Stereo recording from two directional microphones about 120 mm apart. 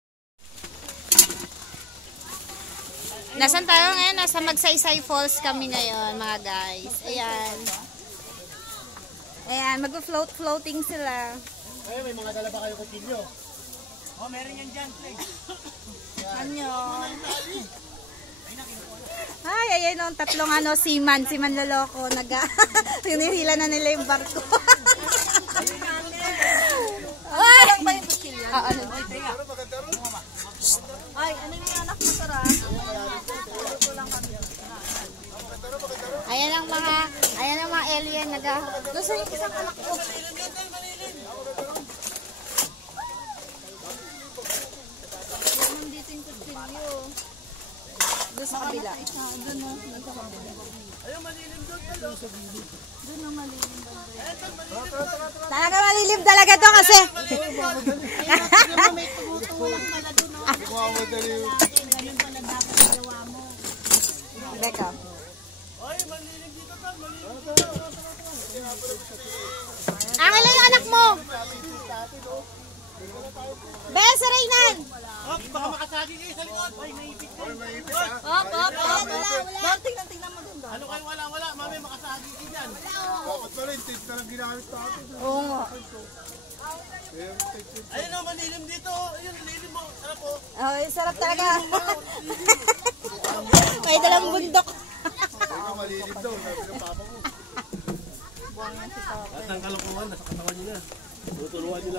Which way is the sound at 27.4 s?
40° right (ahead or behind).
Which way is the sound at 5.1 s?
5° right (ahead or behind).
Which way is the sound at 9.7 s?
Centre (ahead or behind).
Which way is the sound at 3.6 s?
15° right (ahead or behind).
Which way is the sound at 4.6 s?
20° right (ahead or behind).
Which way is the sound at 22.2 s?
30° left (ahead or behind).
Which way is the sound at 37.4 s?
20° right (ahead or behind).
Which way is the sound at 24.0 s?
35° left (ahead or behind).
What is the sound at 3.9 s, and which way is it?
Speech, 5° right (ahead or behind).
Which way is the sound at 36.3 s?
40° right (ahead or behind).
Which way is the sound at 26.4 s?
5° right (ahead or behind).